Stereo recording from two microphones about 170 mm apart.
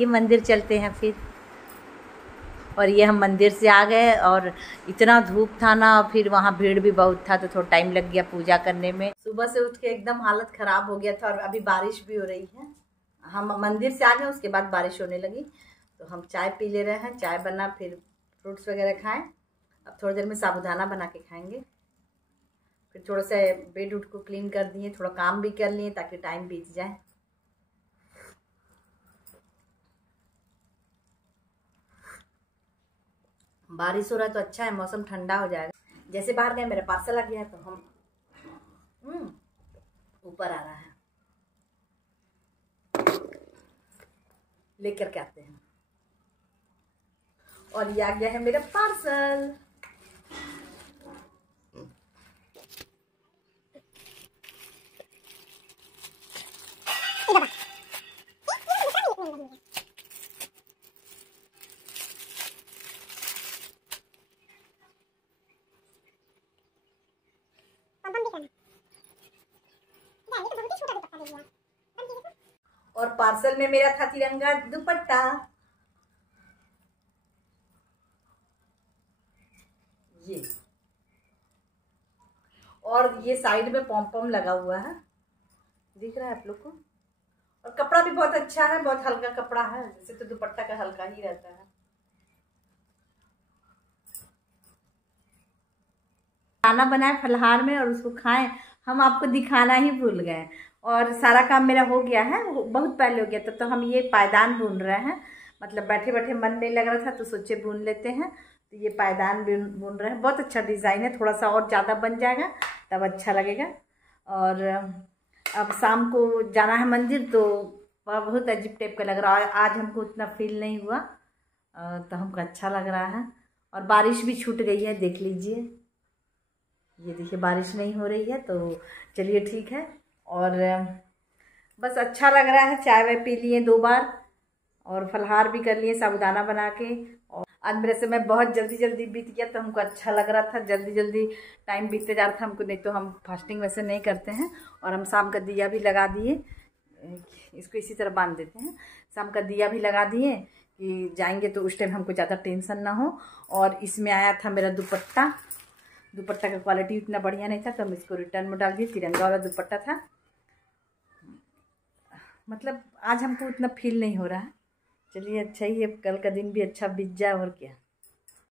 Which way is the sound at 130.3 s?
Centre (ahead or behind).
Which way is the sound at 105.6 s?
5° left (ahead or behind).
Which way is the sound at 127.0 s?
15° left (ahead or behind).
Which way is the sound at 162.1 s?
10° left (ahead or behind).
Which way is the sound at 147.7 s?
10° left (ahead or behind).